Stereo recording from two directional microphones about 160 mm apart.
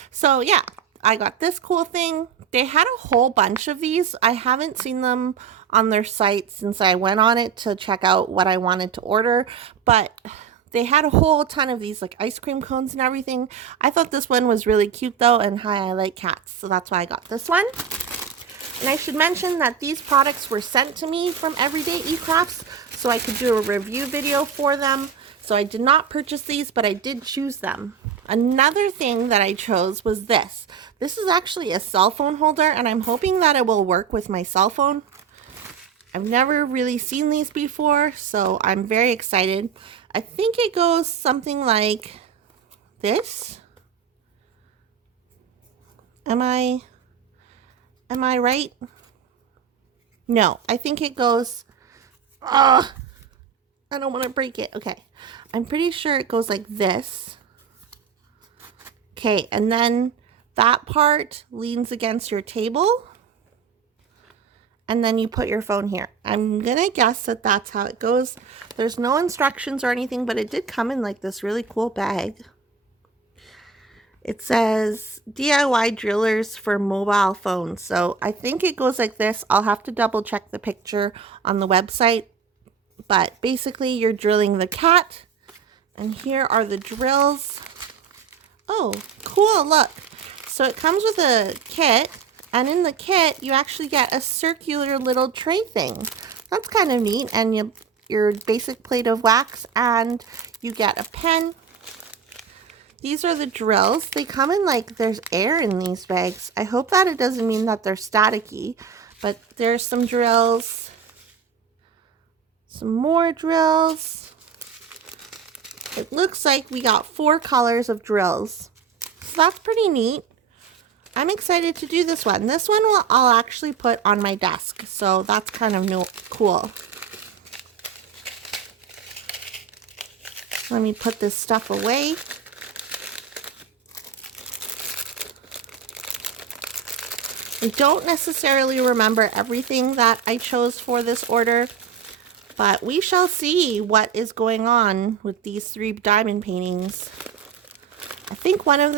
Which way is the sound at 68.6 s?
25° right (ahead or behind).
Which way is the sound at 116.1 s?
40° right (ahead or behind).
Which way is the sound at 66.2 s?
35° right (ahead or behind).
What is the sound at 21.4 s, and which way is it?
Speech, 30° right (ahead or behind).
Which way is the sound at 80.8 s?
30° right (ahead or behind).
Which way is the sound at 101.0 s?
40° right (ahead or behind).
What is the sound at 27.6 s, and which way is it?
Speech, 10° right (ahead or behind).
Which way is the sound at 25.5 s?
35° right (ahead or behind).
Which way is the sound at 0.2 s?
50° right (ahead or behind).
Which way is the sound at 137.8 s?
45° right (ahead or behind).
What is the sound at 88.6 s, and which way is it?
A child's voice, 45° right (ahead or behind).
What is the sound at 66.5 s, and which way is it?
A woman's voice, 50° right (ahead or behind).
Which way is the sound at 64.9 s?
30° right (ahead or behind).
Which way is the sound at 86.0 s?
40° right (ahead or behind).